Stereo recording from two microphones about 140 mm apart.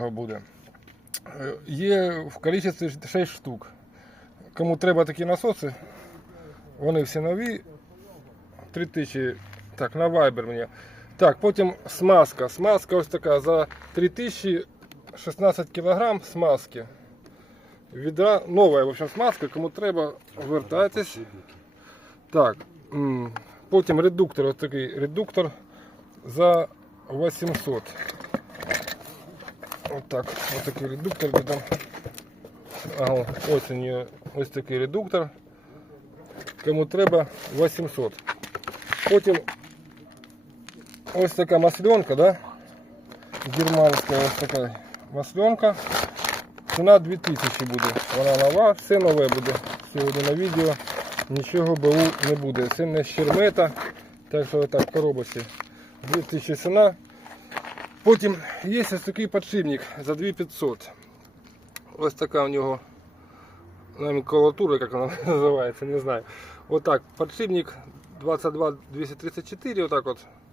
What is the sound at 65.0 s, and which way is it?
Speech, 10° right (ahead or behind).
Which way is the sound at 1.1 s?
5° left (ahead or behind).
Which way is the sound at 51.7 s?
Centre (ahead or behind).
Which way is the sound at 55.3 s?
15° right (ahead or behind).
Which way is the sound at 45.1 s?
10° right (ahead or behind).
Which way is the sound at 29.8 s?
5° right (ahead or behind).